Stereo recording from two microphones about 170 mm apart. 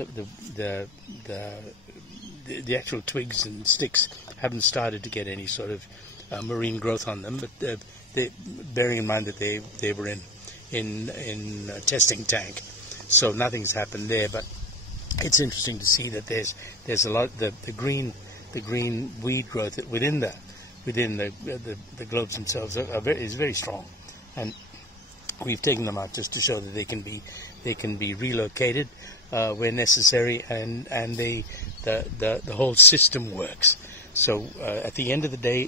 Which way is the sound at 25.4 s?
15° left (ahead or behind).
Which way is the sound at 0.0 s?
15° left (ahead or behind).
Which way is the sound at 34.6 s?
10° left (ahead or behind).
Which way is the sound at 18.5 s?
15° left (ahead or behind).